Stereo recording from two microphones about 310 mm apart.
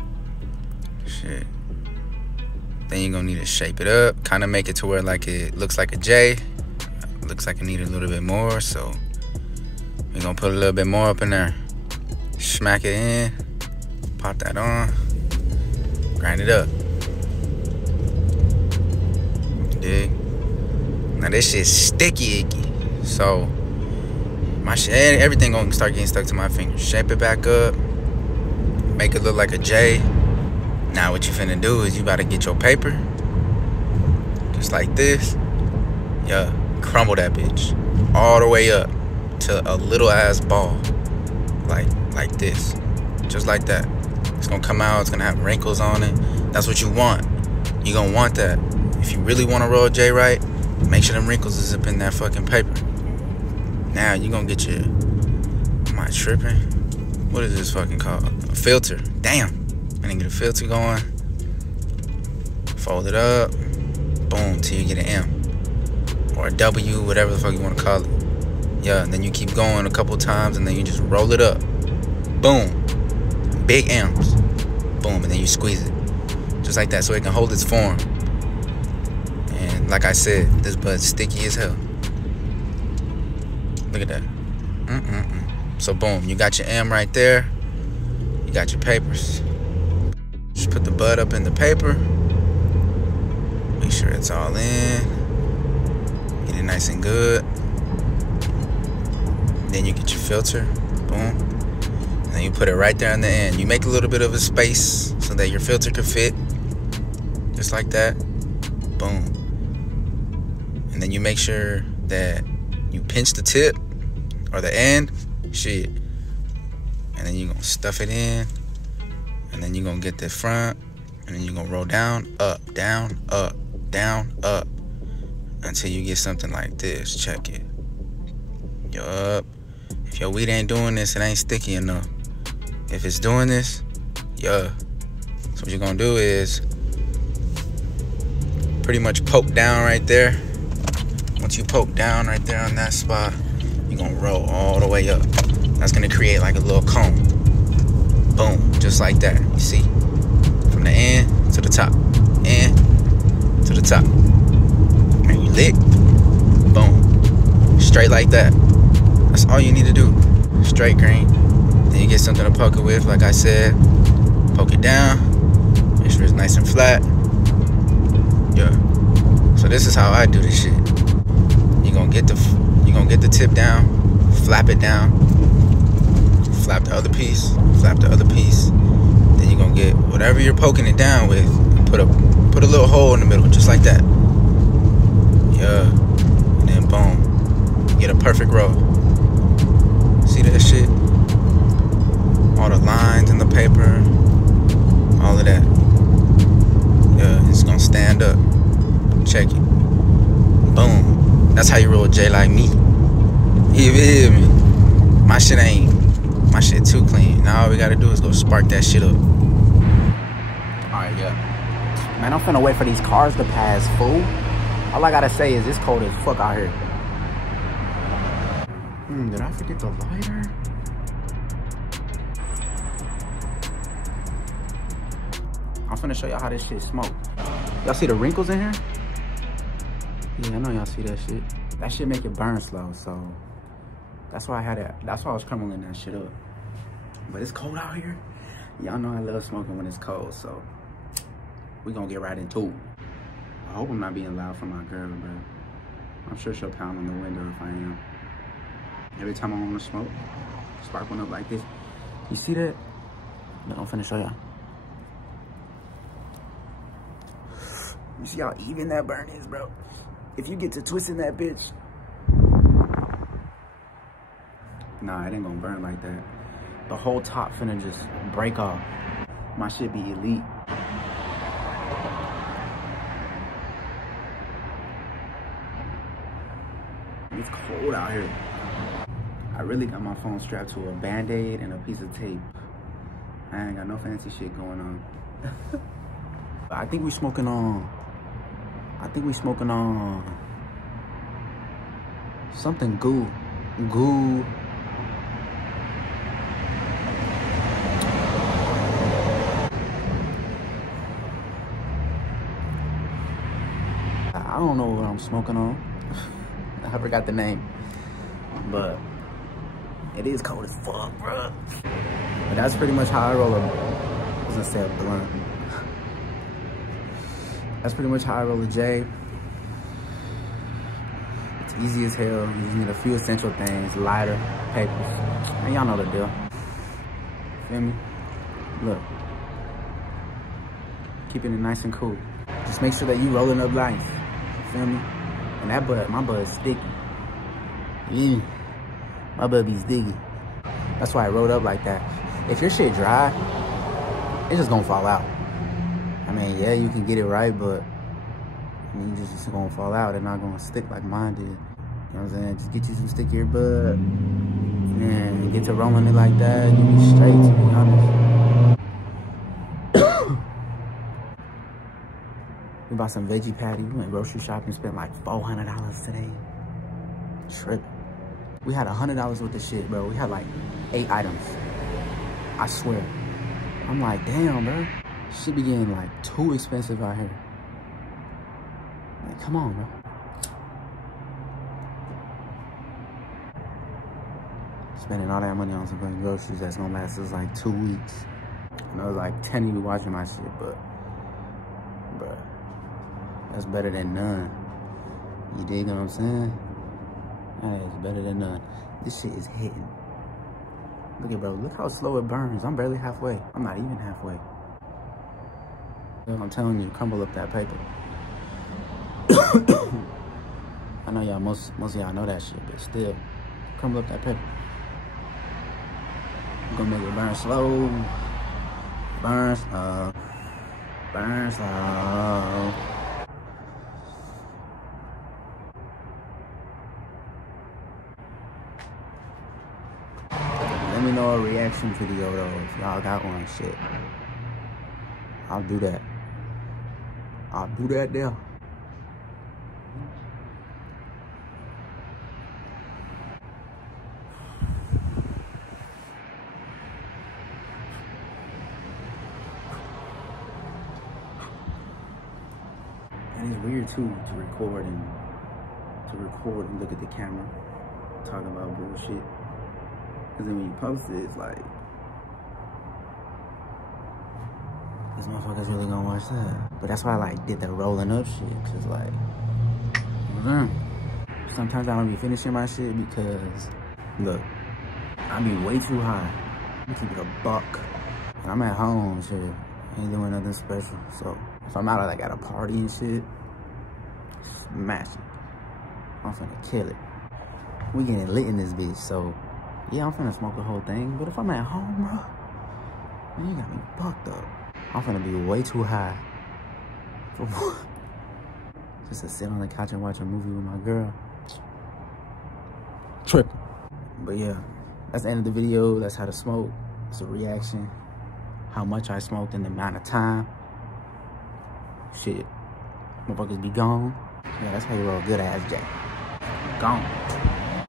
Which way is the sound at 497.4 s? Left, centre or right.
Centre.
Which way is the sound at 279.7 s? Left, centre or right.
Centre.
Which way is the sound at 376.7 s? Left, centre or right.
Centre.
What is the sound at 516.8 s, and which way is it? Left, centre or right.
Speech, centre.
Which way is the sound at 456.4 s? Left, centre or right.
Centre.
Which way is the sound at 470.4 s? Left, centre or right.
Centre.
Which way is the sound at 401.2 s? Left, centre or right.
Centre.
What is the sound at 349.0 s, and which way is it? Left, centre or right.
Speech, centre.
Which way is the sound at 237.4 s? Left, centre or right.
Centre.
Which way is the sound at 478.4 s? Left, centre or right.
Centre.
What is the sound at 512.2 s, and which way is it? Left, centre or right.
Speech, centre.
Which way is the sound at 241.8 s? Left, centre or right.
Centre.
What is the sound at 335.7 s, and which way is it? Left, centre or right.
Speech, centre.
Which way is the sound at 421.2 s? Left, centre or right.
Centre.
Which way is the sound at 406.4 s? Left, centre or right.
Centre.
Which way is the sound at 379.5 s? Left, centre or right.
Centre.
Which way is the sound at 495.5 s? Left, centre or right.
Centre.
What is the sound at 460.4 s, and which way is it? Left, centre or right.
Speech, centre.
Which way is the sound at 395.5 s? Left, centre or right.
Centre.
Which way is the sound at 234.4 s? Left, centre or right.
Centre.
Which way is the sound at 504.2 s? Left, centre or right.
Centre.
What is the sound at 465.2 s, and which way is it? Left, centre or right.
A man's voice, centre.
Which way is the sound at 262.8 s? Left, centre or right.
Left.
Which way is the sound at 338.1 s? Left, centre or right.
Centre.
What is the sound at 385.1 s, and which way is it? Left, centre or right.
Speech, centre.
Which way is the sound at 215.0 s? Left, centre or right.
Centre.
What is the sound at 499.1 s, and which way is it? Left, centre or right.
Speech, centre.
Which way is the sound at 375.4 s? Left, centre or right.
Centre.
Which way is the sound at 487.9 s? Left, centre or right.
Centre.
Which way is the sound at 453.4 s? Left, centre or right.
Centre.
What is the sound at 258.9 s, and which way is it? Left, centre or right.
Speech, centre.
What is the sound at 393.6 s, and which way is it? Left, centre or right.
Speech, centre.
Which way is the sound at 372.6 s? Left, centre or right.
Centre.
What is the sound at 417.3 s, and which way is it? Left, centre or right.
A man's voice, centre.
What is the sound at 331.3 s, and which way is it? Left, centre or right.
A man's voice, centre.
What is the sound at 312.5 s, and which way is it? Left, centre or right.
Speech, centre.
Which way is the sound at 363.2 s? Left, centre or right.
Centre.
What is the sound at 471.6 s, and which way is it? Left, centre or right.
Speech, centre.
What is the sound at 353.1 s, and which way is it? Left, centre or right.
A man's voice, centre.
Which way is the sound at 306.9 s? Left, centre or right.
Centre.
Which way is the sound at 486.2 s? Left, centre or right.
Centre.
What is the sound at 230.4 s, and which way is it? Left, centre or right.
Speech, centre.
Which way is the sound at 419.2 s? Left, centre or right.
Centre.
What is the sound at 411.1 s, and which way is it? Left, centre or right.
A man's voice, centre.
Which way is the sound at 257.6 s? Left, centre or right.
Centre.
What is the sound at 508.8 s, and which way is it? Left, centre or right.
Speech, centre.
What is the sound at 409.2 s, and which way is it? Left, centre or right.
Cough, centre.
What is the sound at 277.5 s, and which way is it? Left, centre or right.
Speech, centre.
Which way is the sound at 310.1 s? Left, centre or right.
Centre.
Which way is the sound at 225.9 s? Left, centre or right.
Centre.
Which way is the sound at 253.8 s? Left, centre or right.
Centre.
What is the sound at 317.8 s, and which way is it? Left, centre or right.
Speech, centre.